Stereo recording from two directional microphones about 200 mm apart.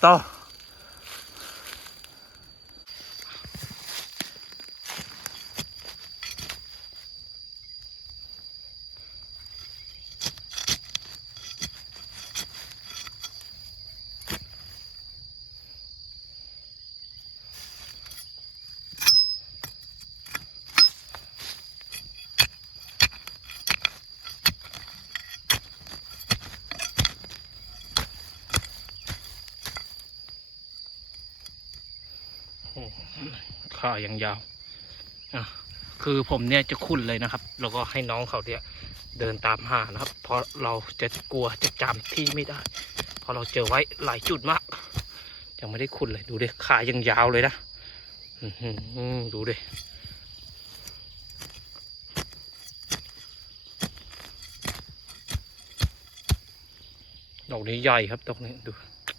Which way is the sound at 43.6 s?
20° right (ahead or behind).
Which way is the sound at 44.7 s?
Centre (ahead or behind).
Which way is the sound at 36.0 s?
Centre (ahead or behind).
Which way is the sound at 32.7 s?
25° right (ahead or behind).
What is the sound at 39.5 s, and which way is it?
Speech, 20° right (ahead or behind).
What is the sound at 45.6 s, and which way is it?
Speech, 20° right (ahead or behind).